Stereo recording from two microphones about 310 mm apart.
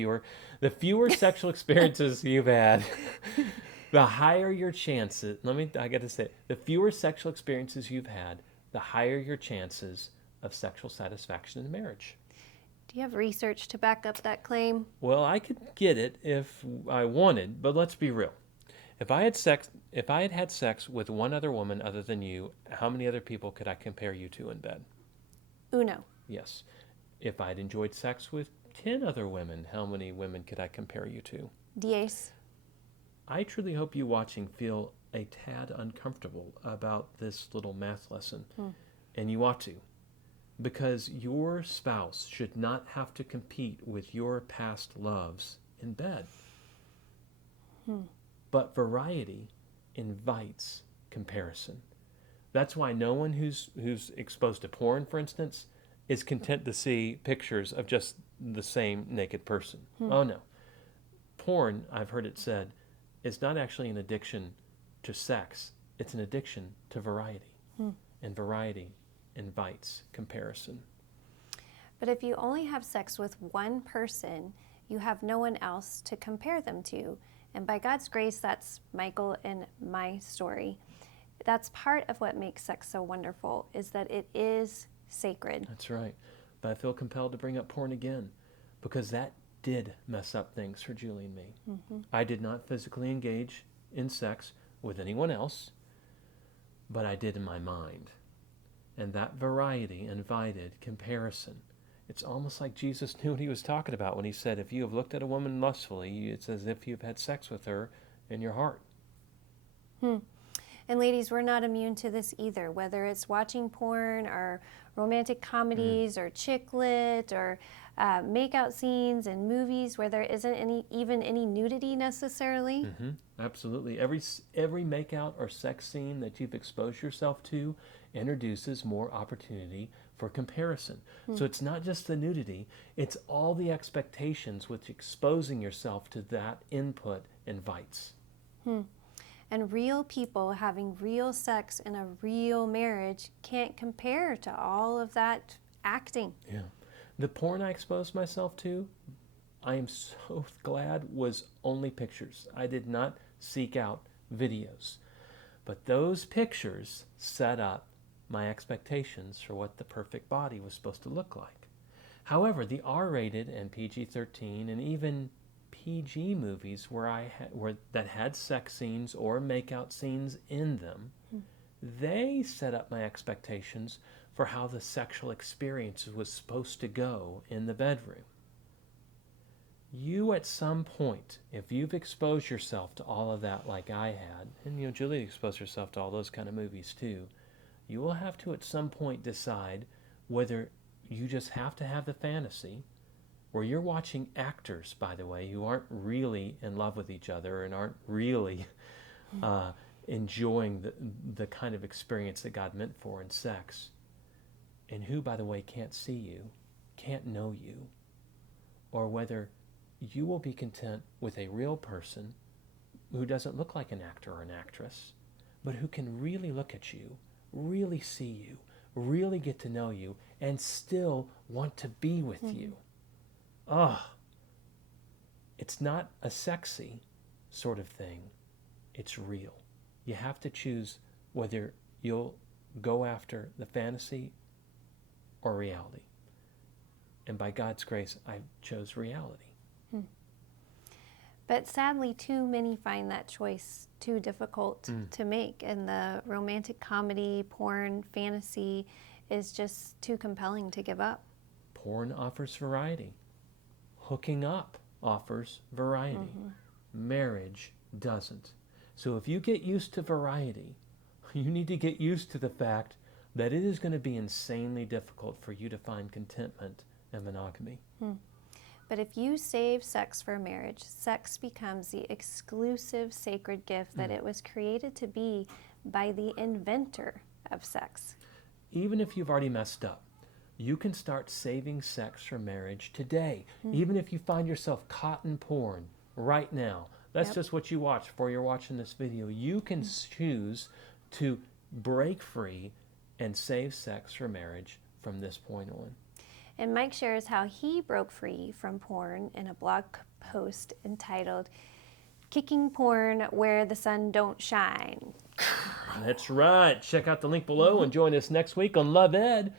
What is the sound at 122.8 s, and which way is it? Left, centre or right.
Speech, left.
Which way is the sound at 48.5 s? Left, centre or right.
Left.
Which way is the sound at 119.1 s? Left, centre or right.
Right.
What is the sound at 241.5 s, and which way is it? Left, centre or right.
Speech, right.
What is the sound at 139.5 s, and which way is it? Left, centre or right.
Speech, right.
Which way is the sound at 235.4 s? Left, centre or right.
Left.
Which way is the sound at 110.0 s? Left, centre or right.
Right.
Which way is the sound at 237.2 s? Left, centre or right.
Left.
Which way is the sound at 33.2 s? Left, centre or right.
Left.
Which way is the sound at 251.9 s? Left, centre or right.
Left.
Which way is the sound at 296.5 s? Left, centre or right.
Right.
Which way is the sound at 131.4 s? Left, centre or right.
Left.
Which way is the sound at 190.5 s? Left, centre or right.
Left.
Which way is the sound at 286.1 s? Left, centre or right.
Left.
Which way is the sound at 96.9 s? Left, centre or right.
Left.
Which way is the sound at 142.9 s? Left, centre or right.
Right.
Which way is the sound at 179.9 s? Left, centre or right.
Left.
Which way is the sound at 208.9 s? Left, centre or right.
Left.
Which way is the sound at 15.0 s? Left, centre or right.
Left.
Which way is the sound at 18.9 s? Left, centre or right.
Left.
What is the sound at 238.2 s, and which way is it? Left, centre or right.
Speech, left.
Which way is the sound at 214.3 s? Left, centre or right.
Left.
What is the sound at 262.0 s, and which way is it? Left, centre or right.
Speech, left.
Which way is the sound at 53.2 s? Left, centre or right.
Left.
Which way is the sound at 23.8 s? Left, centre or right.
Left.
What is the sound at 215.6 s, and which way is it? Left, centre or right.
Speech, left.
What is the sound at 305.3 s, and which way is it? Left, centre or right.
Speech, left.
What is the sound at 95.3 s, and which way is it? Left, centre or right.
Speech, left.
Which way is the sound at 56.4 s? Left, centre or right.
Left.